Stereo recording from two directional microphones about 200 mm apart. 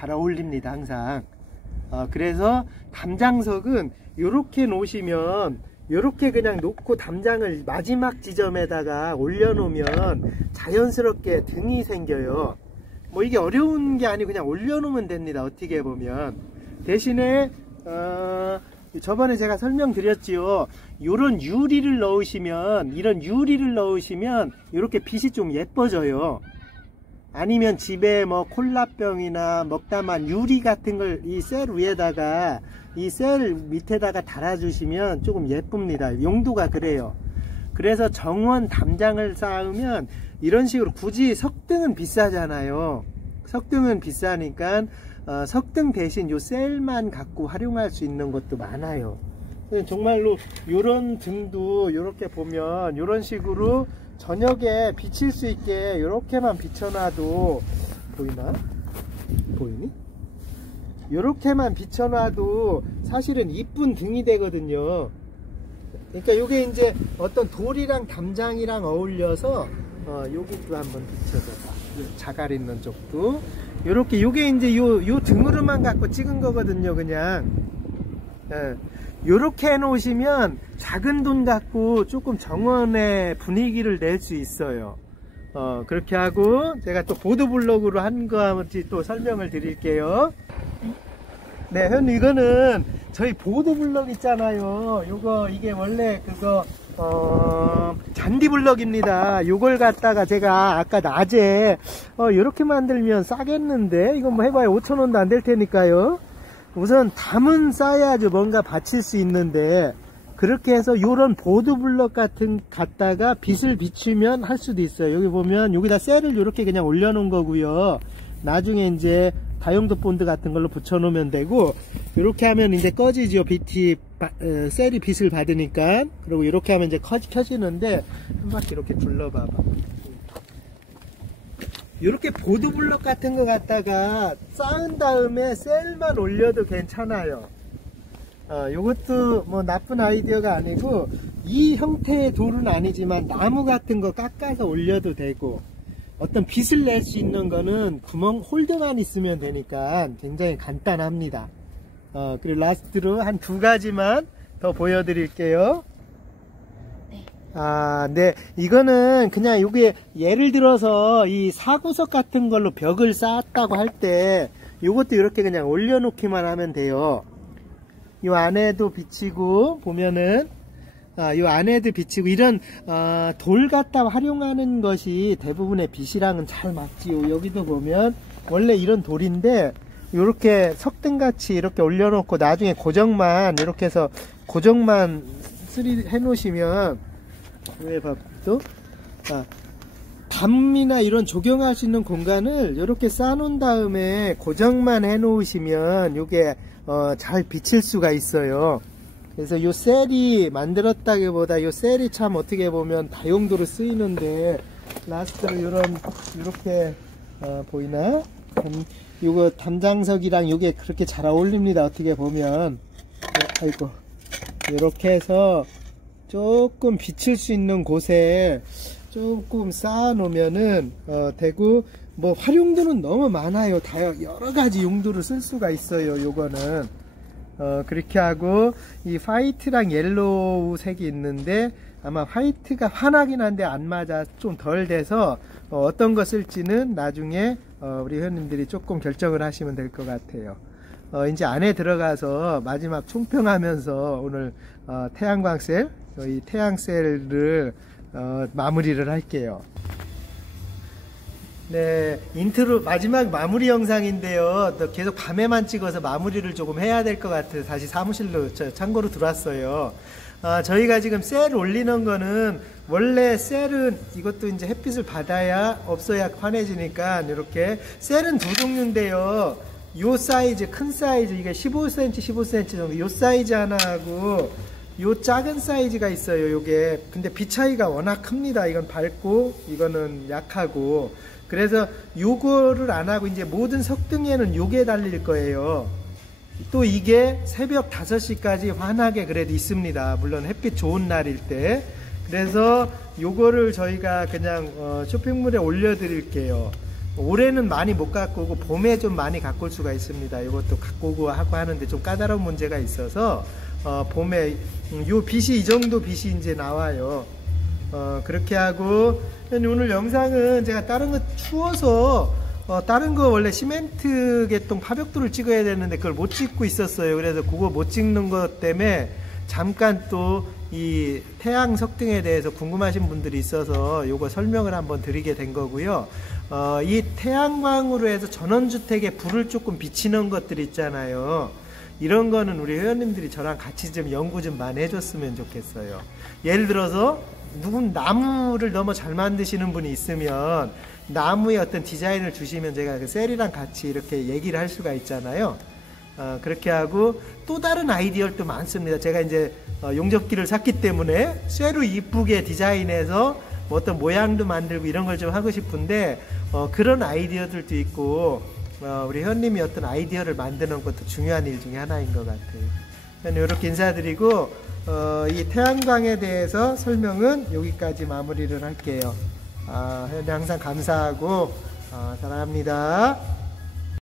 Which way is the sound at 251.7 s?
Centre (ahead or behind).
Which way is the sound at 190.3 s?
30° left (ahead or behind).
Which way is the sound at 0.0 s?
5° left (ahead or behind).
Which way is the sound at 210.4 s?
25° right (ahead or behind).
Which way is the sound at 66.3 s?
25° left (ahead or behind).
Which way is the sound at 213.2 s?
5° left (ahead or behind).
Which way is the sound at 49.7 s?
30° left (ahead or behind).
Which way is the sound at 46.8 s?
10° left (ahead or behind).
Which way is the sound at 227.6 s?
5° left (ahead or behind).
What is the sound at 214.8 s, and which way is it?
Speech, 30° right (ahead or behind).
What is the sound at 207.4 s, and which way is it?
Speech, 30° right (ahead or behind).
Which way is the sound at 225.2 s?
15° right (ahead or behind).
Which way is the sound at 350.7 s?
5° left (ahead or behind).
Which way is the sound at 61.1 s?
15° left (ahead or behind).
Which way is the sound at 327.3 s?
5° left (ahead or behind).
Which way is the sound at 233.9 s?
5° right (ahead or behind).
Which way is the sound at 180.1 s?
5° left (ahead or behind).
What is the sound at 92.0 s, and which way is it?
Speech, 5° right (ahead or behind).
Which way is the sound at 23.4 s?
10° left (ahead or behind).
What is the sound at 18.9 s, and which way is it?
Speech, 15° right (ahead or behind).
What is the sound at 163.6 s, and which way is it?
Speech, 25° left (ahead or behind).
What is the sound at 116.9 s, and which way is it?
Speech, 30° left (ahead or behind).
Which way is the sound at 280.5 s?
5° left (ahead or behind).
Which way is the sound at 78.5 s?
10° left (ahead or behind).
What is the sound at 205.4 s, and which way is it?
Speech, 25° right (ahead or behind).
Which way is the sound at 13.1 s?
Centre (ahead or behind).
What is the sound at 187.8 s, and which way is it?
Speech, 25° left (ahead or behind).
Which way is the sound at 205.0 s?
Centre (ahead or behind).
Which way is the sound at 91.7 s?
10° left (ahead or behind).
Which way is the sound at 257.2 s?
Centre (ahead or behind).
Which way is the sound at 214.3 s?
5° left (ahead or behind).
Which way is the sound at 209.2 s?
25° right (ahead or behind).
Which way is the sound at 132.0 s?
55° left (ahead or behind).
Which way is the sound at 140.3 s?
20° right (ahead or behind).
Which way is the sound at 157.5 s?
15° left (ahead or behind).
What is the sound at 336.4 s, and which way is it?
A woman's voice, 5° left (ahead or behind).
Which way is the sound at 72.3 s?
5° right (ahead or behind).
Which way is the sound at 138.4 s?
Centre (ahead or behind).